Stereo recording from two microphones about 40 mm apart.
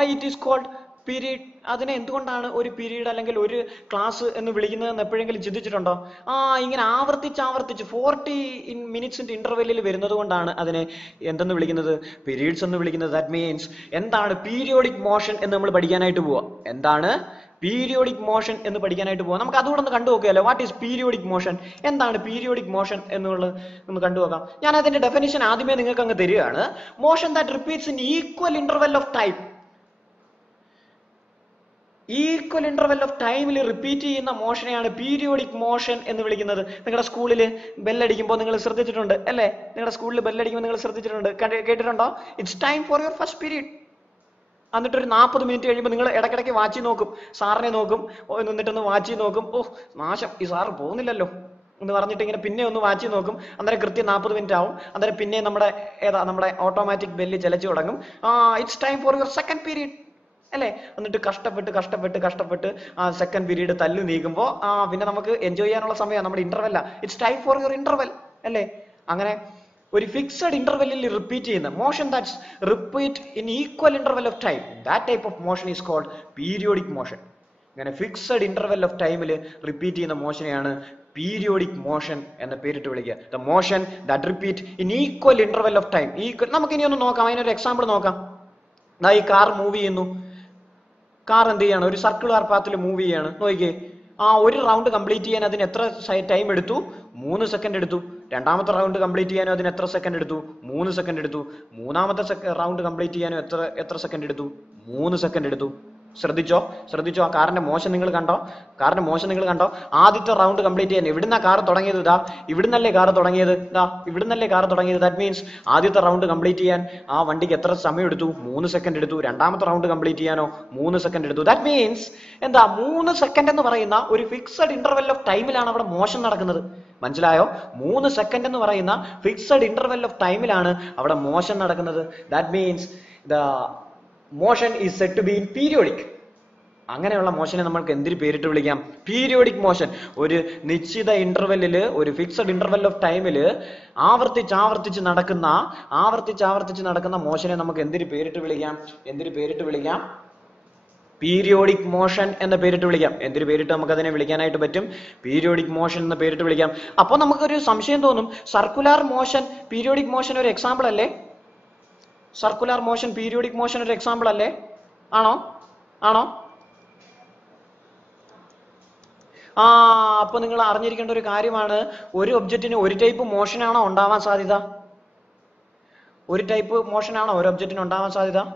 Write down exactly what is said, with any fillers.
it is called period? അതിനെ എന്തുകൊണ്ടാണ് ഒരു പീരീഡ് അല്ലെങ്കിൽ ഒരു ക്ലാസ് എന്ന് വിളിക്കുന്നതെന്ന് എപ്പോഴെങ്കിലും ചിന്തിച്ചിട്ടുണ്ടോ? ആ ഇങ്ങനെ ആവർത്തിച്ച് ആവർത്തിച്ച് ഫോർട്ടി ഇൻ മിനിറ്റ്സിന്റെ ഇന്റർവെല്ലിൽ വരുന്നത് കൊണ്ടാണ് അതിനെ എന്തെന്ന് വിളിക്കുന്നത്? പീരീഡ്സ് എന്ന് വിളിക്കുന്നത്. ദാറ്റ് മീൻസ് എന്താണ് പീരിയോഡിക് മോഷൻ എന്ന് നമ്മൾ പഠിക്കാനായിട്ട് പോവാ. എന്താണ് പീരിയോഡിക് മോഷൻ എന്ന് പഠിക്കാനായിട്ട് പോവാം. നമുക്ക് അതുകൂടെ ഒന്ന് കണ്ടു നോക്കിയാലോ. What is periodic motion? എന്താണ് പീരിയോഡിക് മോഷൻ എന്നുള്ളത് ഒന്ന് കണ്ടു നോക്കാം. ഞാൻ അതിന്റെ ഡെഫിനിഷൻ ആദ്യമേ നിങ്ങൾക്ക് അങ്ങ് തരികയാണ്. Motion that repeats in equal interval of time. Equal interval of ടൈമിൽ റിപ്പീറ്റ് ചെയ്യുന്ന മോഷനെയാണ് പീരിയോഡിക് മോഷൻ എന്ന് വിളിക്കുന്നത്. നിങ്ങളുടെ സ്കൂളിൽ ബെല്ലടിക്കുമ്പോൾ നിങ്ങൾ ശ്രദ്ധിച്ചിട്ടുണ്ട് അല്ലേ? നിങ്ങളുടെ സ്കൂളിൽ ബെല്ലടിക്കുമ്പോൾ നിങ്ങൾ ശ്രദ്ധിച്ചിട്ടുണ്ട്, കേട്ടിട്ടുണ്ടോ? It's time for your first period. എന്നിട്ടൊരു നാൽപ്പത് മിനിറ്റ് കഴിയുമ്പോൾ നിങ്ങൾ ഇടയ്ക്കിടയ്ക്ക് വാച്ച് നോക്കും, സാറിനെ നോക്കും, എന്നിട്ടൊന്ന് വാച്ച് നോക്കും. ഓ നാശം, ഈ സാറ് പോകുന്നില്ലല്ലോ എന്ന് പറഞ്ഞിട്ട് ഇങ്ങനെ പിന്നെ ഒന്ന് വാച്ച് നോക്കും. അന്നേരം കൃത്യം നാൽപ്പത് മിനിറ്റ് ആവും. അന്നേരം പിന്നെ നമ്മുടെ ഏതാ നമ്മുടെ ഓട്ടോമാറ്റിക് ബെല്ല് ചലച്ചു തുടങ്ങും. ആ it's time for your second period അല്ലേ? എന്നിട്ട് കഷ്ടപ്പെട്ട് കഷ്ടപ്പെട്ട് കഷ്ടപ്പെട്ട് ആ സെക്കൻഡ് പീരീഡ് തല്ലു നീക്കുമ്പോൾ ആ പിന്നെ നമുക്ക് എൻജോയ് ചെയ്യാനുള്ള സമയമാണ്, നമ്മുടെ ഇന്റർവെല്ല. It's time for your interval അല്ലേ? അങ്ങനെ ഒരു ഫിക്സഡ് ഇന്റർവെല്ലിൽ റിപ്പീറ്റ് ചെയ്യുന്ന motion that's repeat in equal interval of time, that type of motion is called periodic motion. ഇങ്ങനെ ഫിക്സഡ് ഇന്റർവെൽ ഓഫ് ടൈമിൽ റിപ്പീറ്റ് ചെയ്യുന്ന മോഷനെയാണ് പീരിയോഡിക് മോഷൻ എന്ന പേരിട്ട് വിളിക്കുക. The motion that repeat in equal interval of time. Equal നമുക്ക് ഇനി ഒന്ന് നോക്കാം, അതിനൊരു എക്സാമ്പിൾ നോക്കാം. ഈ കാർ മൂവ് ചെയ്യുന്നു. കാർ എന്ത് ചെയ്യാണ്? ഒരു സർക്കുലർ പാത്തിൽ മൂവ് ചെയ്യാണ്. നോക്കിക്കേ, ആ ഒരു റൗണ്ട് കംപ്ലീറ്റ് ചെയ്യാൻ അതിന് എത്ര ടൈം എടുത്തു? മൂന്ന് സെക്കൻഡ് എടുത്തു. രണ്ടാമത്തെ റൗണ്ട് കംപ്ലീറ്റ് ചെയ്യാനും അതിന് എത്ര സെക്കൻഡ് എടുത്തു? മൂന്ന് സെക്കൻഡ് എടുത്തു. മൂന്നാമത്തെ റൗണ്ട് കംപ്ലീറ്റ് ചെയ്യാനും എത്ര എത്ര സെക്കൻഡ് എടുത്തു? മൂന്ന് സെക്കൻഡ് എടുത്തു. ശ്രദ്ധിച്ചോ ശ്രദ്ധിച്ചോ ആ കാറിന്റെ മോശം നിങ്ങൾ കണ്ടോ? കാറിന്റെ മോശം നിങ്ങൾ കണ്ടോ? ആദ്യത്തെ റൗണ്ട് കംപ്ലീറ്റ് ചെയ്യാൻ ഇവിടുന്ന കാർ തുടങ്ങിയത്, ഇതാ ഇവിടുന്നല്ലേ കാർ തുടങ്ങിയത്, ഇതാ ഇവിടുന്നല്ലേ കാർ തുടങ്ങിയത്. ദാറ്റ് മീൻസ് ആദ്യത്തെ റൗണ്ട് കംപ്ലീറ്റ് ചെയ്യാൻ ആ വണ്ടിക്ക് എത്ര സമയം എടുത്തു? മൂന്ന് സെക്കൻഡ് എടുത്തു. രണ്ടാമത്തെ റൗണ്ട് കംപ്ലീറ്റ് ചെയ്യാനോ മൂന്ന് സെക്കൻഡ് എടുത്തു. ദാറ്റ് മീൻസ് എന്താ, മൂന്ന് സെക്കൻഡ് എന്ന് പറയുന്ന ഒരു ഫിക്സഡ് ഇന്റർവെൽ ഓഫ് ടൈമിലാണ് അവിടെ മോഷൻ നടക്കുന്നത്. മനസ്സിലായോ? മൂന്ന് സെക്കൻഡ് എന്ന് പറയുന്ന ഫിക്സഡ് ഇന്റർവെൽ ഓഫ് ടൈമിലാണ് അവിടെ മോഷൻ നടക്കുന്നത്. That means the motion is said to be in periodic. അങ്ങനെയുള്ള മോഷനെ നമ്മൾക്ക് എന്തിന് പേരിട്ട് വിളിക്കാം? Periodic motion. ഒരു നിശ്ചിത ഇന്റർവെല്ലില്, ഒരു ഫിക്സഡ് ഇന്റർവെൽ ഓഫ് ടൈമില് ആവർത്തിച്ച് ആവർത്തിച്ച് നടക്കുന്ന ആവർത്തിച്ച് ആവർത്തിച്ച് നടക്കുന്ന മോഷനെ നമുക്ക് എന്തിന് പേരിട്ട് വിളിക്കാം? എന്തിന് പേരിട്ട് വിളിക്കാം? പീരിയോഡിക് മോഷൻ എന്ന പേരിട്ട് വിളിക്കാം. എന്തിന് പേരിട്ട് നമുക്ക് അതിനെ വിളിക്കാനായിട്ട് പറ്റും? പീരിയോഡിക് മോഷൻ എന്ന പേരിട്ട് വിളിക്കാം. അപ്പോൾ നമുക്കൊരു സംശയം തോന്നും, സർക്കുലർ മോഷൻ പീരിയോഡിക് മോഷൻ ഒരു എക്സാമ്പിൾ അല്ലേ? സർക്കുലർ മോഷൻ പീരിയോഡിക് മോഷൻ ഒരു എക്സാമ്പിൾ അല്ലേ? ആണോ ആണോ ആ അപ്പൊ നിങ്ങൾ അറിഞ്ഞിരിക്കേണ്ട ഒരു കാര്യമാണ്, ഒരു ഒബ്ജക്റ്റിന് ഒരു ടൈപ്പ് മോഷനാണോ ഉണ്ടാവാൻ സാധ്യത? ഒരു ടൈപ്പ് മോഷനാണോ ഒരു ഒബ്ജക്റ്റിന് ഉണ്ടാവാൻ സാധ്യത?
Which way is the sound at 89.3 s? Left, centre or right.
Centre.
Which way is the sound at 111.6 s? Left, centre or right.
Centre.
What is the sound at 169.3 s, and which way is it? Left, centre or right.
A man's voice, centre.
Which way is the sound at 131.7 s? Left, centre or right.
Centre.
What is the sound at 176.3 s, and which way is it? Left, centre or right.
A man's voice, centre.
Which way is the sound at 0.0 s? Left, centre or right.
Centre.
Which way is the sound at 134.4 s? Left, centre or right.
Centre.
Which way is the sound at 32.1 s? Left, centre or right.
Left.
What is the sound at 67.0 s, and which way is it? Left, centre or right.
A woman's voice, centre.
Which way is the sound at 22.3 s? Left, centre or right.
Centre.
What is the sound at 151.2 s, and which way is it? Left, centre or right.
A man's voice, centre.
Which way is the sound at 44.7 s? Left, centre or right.
Centre.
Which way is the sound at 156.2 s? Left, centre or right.
Centre.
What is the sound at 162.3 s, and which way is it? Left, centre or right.
A man's voice, centre.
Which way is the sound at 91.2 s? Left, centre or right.
Centre.